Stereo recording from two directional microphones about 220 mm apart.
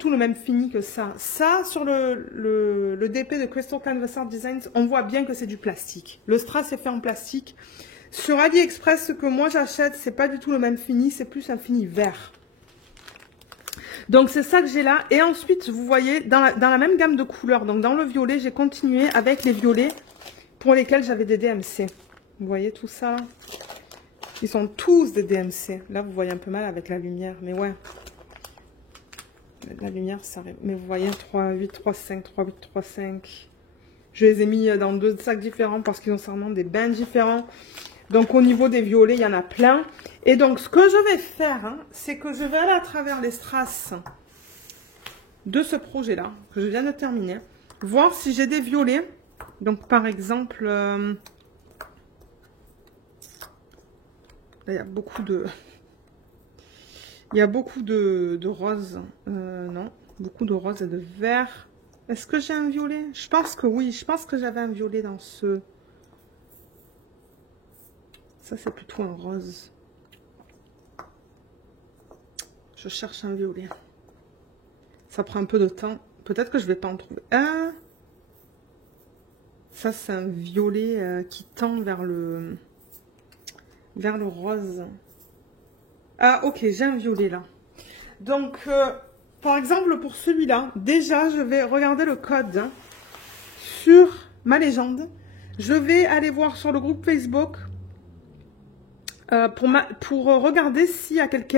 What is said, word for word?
tout le même fini que ça. Ça, sur le, le, le D P de Crystal Canvas Art Designs, on voit bien que c'est du plastique. Le strass est fait en plastique. Sur AliExpress, ce que moi j'achète, c'est pas du tout le même fini, c'est plus un fini vert. Donc c'est ça que j'ai là. Et ensuite, vous voyez, dans la, dans la même gamme de couleurs, donc dans le violet, j'ai continué avec les violets pour lesquels j'avais des D M C. Vous voyez tout ça? Ils sont tous des D M C. Là, vous voyez un peu mal avec la lumière, mais ouais. La lumière, ça arrive. Mais vous voyez, trois, huit, trois, cinq, trois, huit, trois, cinq. Je les ai mis dans deux sacs différents parce qu'ils ont sûrement des bains différents. Donc, au niveau des violets, il y en a plein. Et donc, ce que je vais faire, hein, c'est que je vais aller à travers les strass de ce projet-là, que je viens de terminer, voir si j'ai des violets. Donc, par exemple, euh, là, il y a beaucoup de... Il y a beaucoup de, de roses. Euh, non, beaucoup de roses et de vert. Est-ce que j'ai un violet? Je pense que oui. Je pense que j'avais un violet dans ce... Ça, c'est plutôt un rose. Je cherche un violet. Ça prend un peu de temps. Peut-être que je ne vais pas en trouver. Ah, ça, c'est un violet euh, qui tend vers le, vers le rose. Ah, ok, j'ai un violet là. Donc, euh, par exemple, pour celui-là, déjà, je vais regarder le code hein, sur ma légende. Je vais aller voir sur le groupe Facebook. Euh, pour, ma, pour regarder s'il y a quelqu'un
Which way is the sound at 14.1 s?
55° left (ahead or behind).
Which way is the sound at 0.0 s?
55° left (ahead or behind).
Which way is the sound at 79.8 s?
50° right (ahead or behind).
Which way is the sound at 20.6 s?
55° left (ahead or behind).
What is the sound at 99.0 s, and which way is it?
A woman's voice, 55° left (ahead or behind).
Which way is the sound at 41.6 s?
10° left (ahead or behind).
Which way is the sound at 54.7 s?
50° right (ahead or behind).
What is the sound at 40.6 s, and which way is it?
Speech, 55° left (ahead or behind).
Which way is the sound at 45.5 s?
45° right (ahead or behind).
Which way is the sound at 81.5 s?
50° right (ahead or behind).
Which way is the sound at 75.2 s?
50° right (ahead or behind).